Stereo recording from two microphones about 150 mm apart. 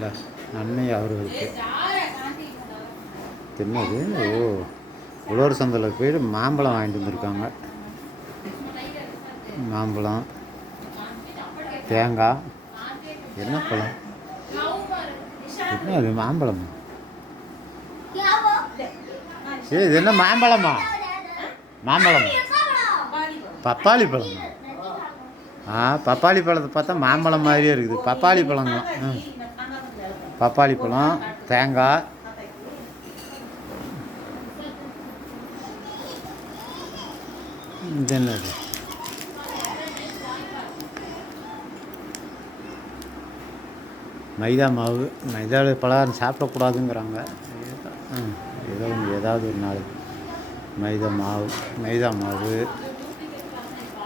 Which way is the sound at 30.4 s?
15° right (ahead or behind).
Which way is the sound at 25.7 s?
15° right (ahead or behind).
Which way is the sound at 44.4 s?
10° right (ahead or behind).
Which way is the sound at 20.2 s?
10° right (ahead or behind).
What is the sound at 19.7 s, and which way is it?
A man's voice, 30° right (ahead or behind).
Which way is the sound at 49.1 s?
15° right (ahead or behind).